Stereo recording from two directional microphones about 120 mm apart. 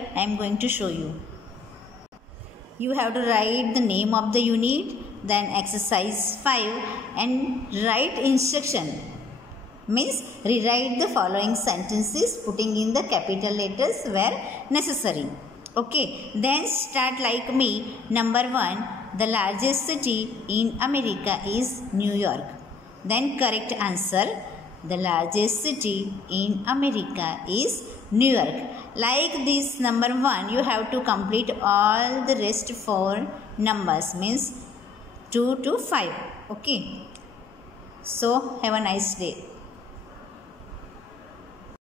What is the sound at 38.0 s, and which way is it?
A woman's voice, 20° right (ahead or behind).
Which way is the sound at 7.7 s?
15° right (ahead or behind).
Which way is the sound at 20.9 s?
20° right (ahead or behind).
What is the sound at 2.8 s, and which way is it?
A woman's voice, 20° right (ahead or behind).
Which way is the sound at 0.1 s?
15° right (ahead or behind).